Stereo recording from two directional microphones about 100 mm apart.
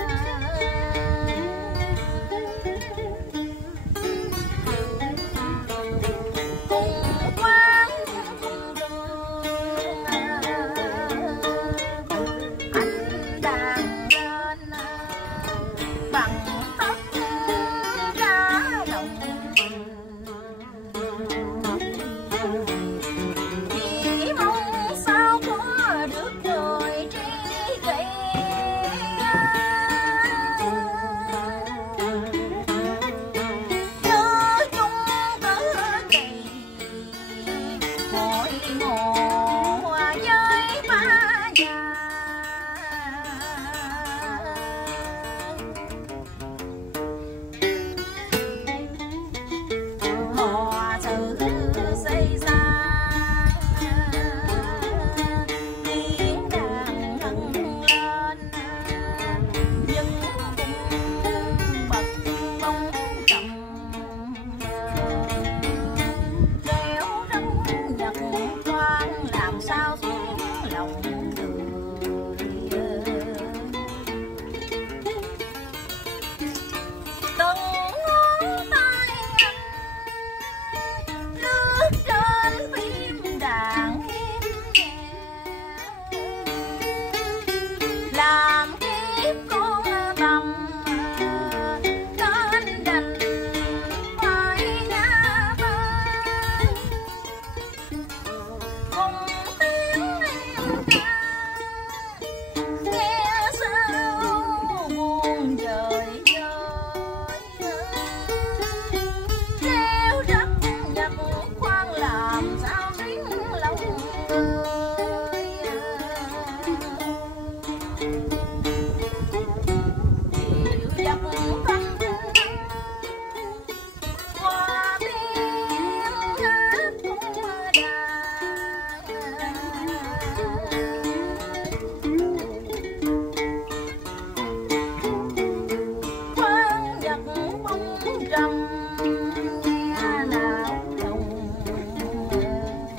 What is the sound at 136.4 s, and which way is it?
Music, 15° right (ahead or behind).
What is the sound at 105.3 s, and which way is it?
Music, 10° right (ahead or behind).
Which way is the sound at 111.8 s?
15° right (ahead or behind).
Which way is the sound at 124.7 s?
10° right (ahead or behind).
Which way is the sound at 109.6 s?
5° right (ahead or behind).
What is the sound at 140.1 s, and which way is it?
Music, 15° right (ahead or behind).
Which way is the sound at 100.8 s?
5° right (ahead or behind).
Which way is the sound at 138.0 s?
15° right (ahead or behind).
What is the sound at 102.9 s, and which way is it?
Music, 10° right (ahead or behind).